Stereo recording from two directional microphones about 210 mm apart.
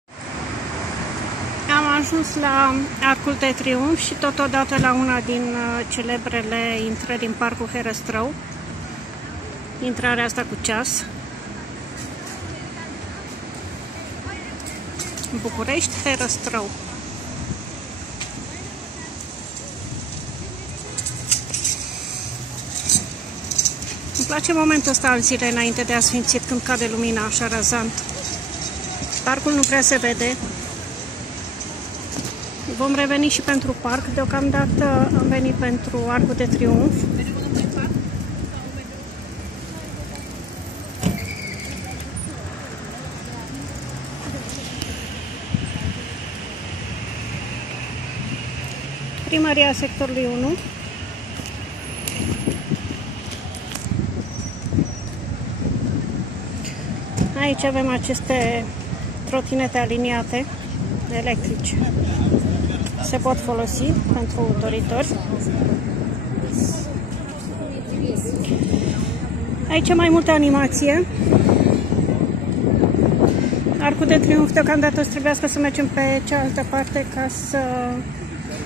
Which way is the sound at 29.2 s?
5° left (ahead or behind).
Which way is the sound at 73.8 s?
5° right (ahead or behind).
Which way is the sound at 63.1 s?
10° right (ahead or behind).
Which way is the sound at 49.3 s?
15° left (ahead or behind).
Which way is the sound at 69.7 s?
5° right (ahead or behind).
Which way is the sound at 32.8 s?
Centre (ahead or behind).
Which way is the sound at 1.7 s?
5° right (ahead or behind).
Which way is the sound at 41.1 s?
35° right (ahead or behind).